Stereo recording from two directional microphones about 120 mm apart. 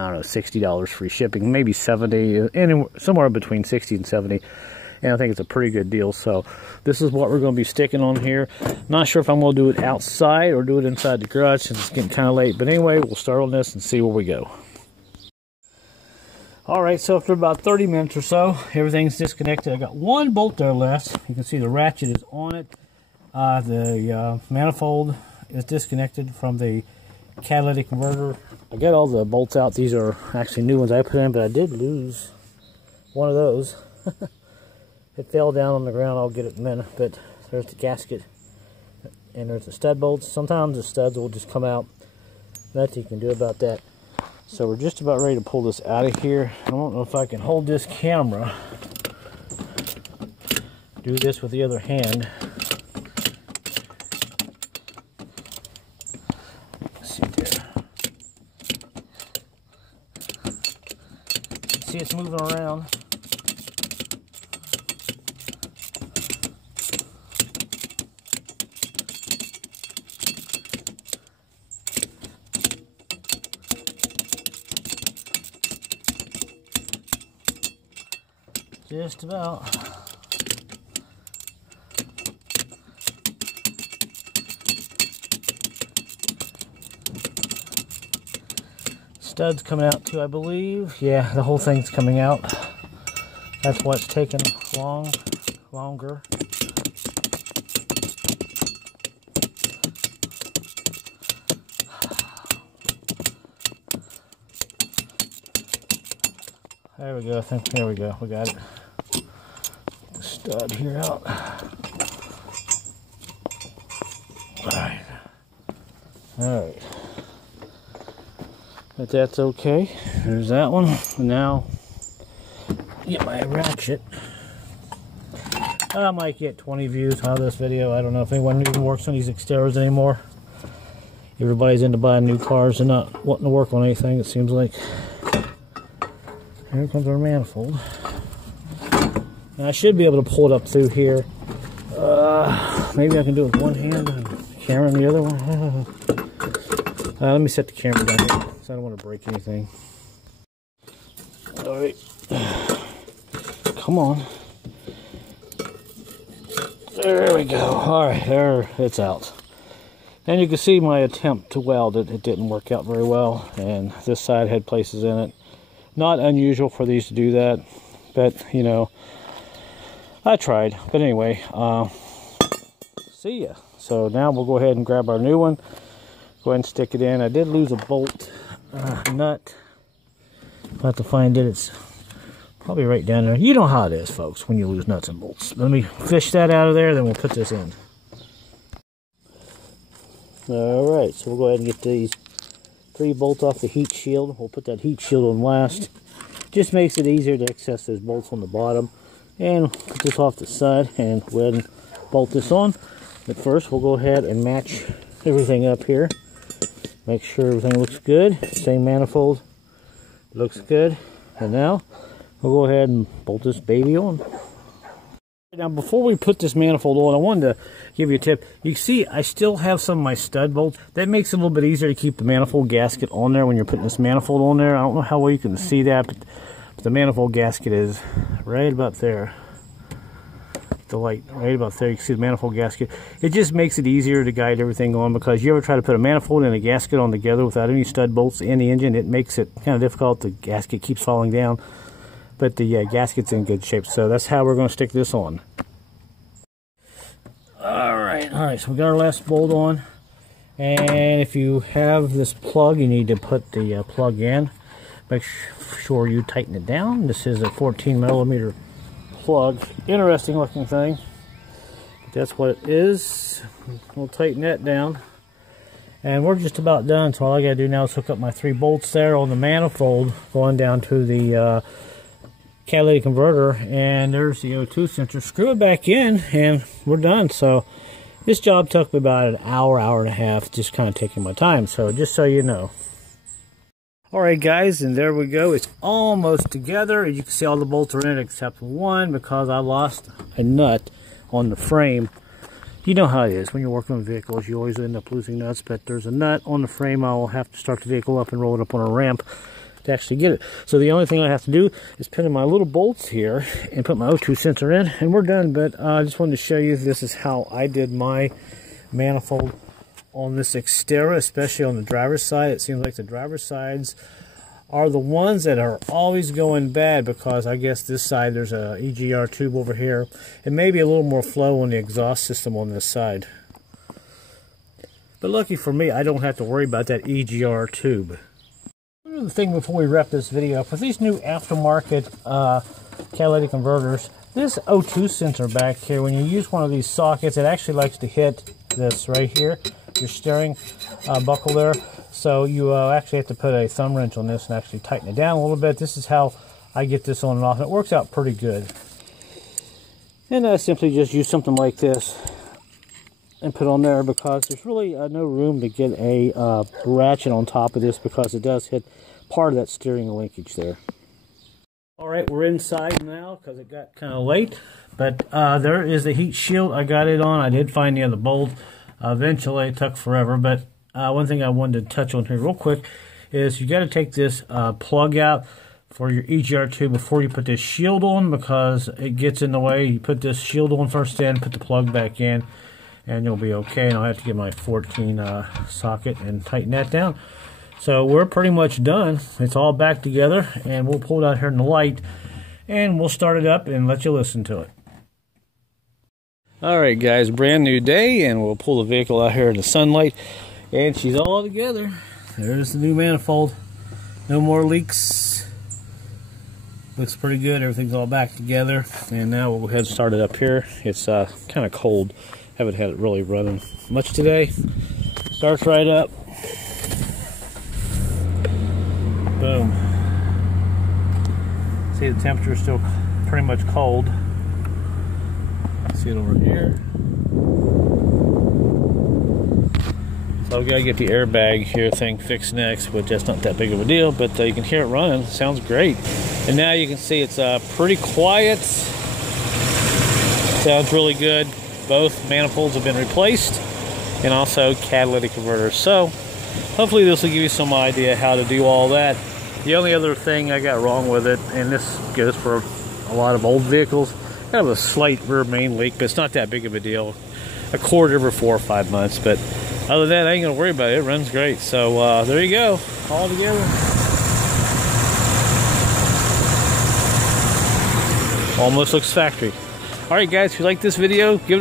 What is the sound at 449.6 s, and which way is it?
Speech, 15° right (ahead or behind).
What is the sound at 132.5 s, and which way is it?
Speech, 50° right (ahead or behind).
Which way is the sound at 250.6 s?
70° right (ahead or behind).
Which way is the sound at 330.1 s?
15° right (ahead or behind).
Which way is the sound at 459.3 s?
10° right (ahead or behind).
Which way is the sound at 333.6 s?
10° right (ahead or behind).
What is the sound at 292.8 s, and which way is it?
Speech, 40° right (ahead or behind).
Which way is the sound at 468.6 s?
25° right (ahead or behind).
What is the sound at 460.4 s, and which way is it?
Speech, 30° right (ahead or behind).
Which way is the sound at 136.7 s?
35° right (ahead or behind).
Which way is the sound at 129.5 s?
50° right (ahead or behind).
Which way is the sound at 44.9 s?
5° right (ahead or behind).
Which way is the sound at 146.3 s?
25° right (ahead or behind).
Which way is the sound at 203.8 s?
45° left (ahead or behind).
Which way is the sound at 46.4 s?
10° left (ahead or behind).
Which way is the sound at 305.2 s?
30° right (ahead or behind).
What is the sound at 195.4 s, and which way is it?
Speech, 55° left (ahead or behind).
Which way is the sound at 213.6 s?
35° left (ahead or behind).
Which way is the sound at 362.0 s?
35° right (ahead or behind).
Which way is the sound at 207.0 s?
50° left (ahead or behind).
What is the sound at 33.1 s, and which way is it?
Speech, 30° right (ahead or behind).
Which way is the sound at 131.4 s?
65° right (ahead or behind).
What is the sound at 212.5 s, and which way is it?
Speech, 50° left (ahead or behind).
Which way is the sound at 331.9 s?
25° right (ahead or behind).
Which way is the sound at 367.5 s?
70° right (ahead or behind).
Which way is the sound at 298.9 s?
25° right (ahead or behind).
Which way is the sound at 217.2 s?
25° right (ahead or behind).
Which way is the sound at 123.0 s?
15° right (ahead or behind).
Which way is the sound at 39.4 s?
30° right (ahead or behind).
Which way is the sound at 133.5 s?
45° right (ahead or behind).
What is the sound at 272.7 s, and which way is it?
Speech, 55° right (ahead or behind).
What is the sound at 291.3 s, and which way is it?
Speech, 30° right (ahead or behind).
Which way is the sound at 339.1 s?
30° right (ahead or behind).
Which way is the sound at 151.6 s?
10° right (ahead or behind).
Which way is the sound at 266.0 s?
30° right (ahead or behind).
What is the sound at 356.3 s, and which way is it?
Speech, 40° left (ahead or behind).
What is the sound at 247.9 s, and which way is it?
Speech, 45° right (ahead or behind).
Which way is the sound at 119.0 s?
Centre (ahead or behind).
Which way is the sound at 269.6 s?
35° right (ahead or behind).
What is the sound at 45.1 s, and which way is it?
Speech, 5° left (ahead or behind).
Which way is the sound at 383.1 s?
35° right (ahead or behind).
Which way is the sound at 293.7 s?
15° right (ahead or behind).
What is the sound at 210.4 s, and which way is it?
Speech, 20° left (ahead or behind).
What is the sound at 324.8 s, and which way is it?
Speech, 30° right (ahead or behind).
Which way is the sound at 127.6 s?
70° right (ahead or behind).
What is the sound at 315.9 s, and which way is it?
Speech, 40° right (ahead or behind).